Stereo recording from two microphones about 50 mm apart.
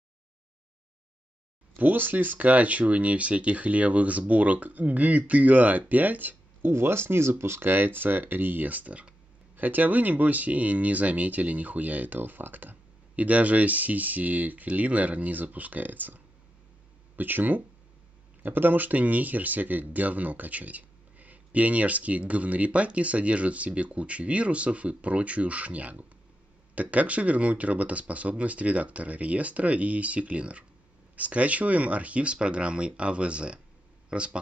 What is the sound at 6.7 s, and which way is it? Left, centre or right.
Speech, right.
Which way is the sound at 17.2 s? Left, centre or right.
Right.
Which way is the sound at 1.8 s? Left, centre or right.
Right.